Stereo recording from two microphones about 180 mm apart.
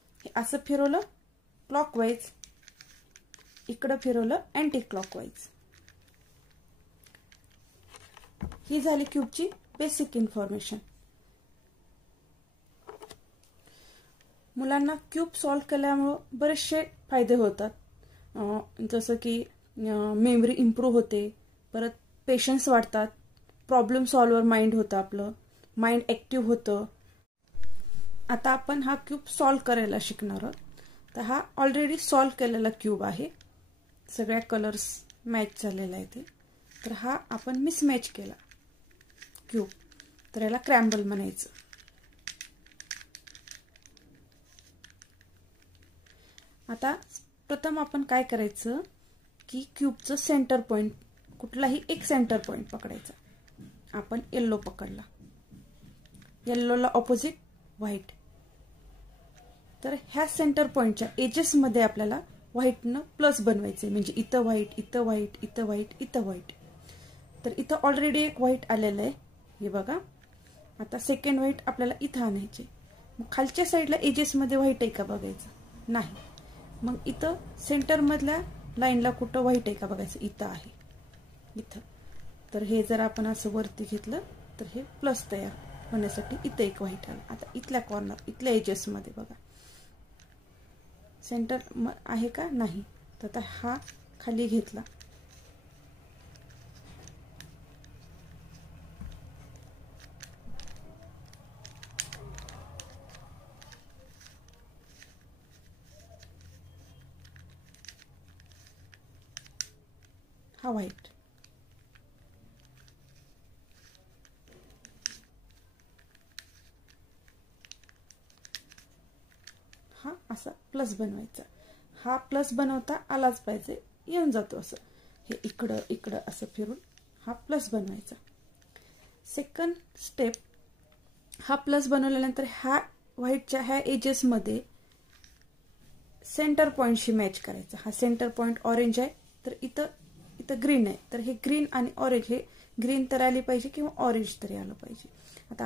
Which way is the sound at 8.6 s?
25° right (ahead or behind).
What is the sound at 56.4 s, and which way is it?
A woman's voice, 25° right (ahead or behind).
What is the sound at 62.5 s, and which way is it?
Speech, 25° right (ahead or behind).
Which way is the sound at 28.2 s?
25° right (ahead or behind).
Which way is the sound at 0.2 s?
20° right (ahead or behind).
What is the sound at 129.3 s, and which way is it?
Speech, 25° right (ahead or behind).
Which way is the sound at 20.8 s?
25° right (ahead or behind).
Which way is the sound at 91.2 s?
25° right (ahead or behind).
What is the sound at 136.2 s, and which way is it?
Speech, 20° right (ahead or behind).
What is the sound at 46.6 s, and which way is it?
A woman's voice, 25° right (ahead or behind).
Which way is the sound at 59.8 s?
25° right (ahead or behind).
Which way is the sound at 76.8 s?
25° right (ahead or behind).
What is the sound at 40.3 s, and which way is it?
Speech, 20° right (ahead or behind).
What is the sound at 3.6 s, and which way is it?
Speech, 20° right (ahead or behind).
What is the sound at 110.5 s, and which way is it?
Speech, 25° right (ahead or behind).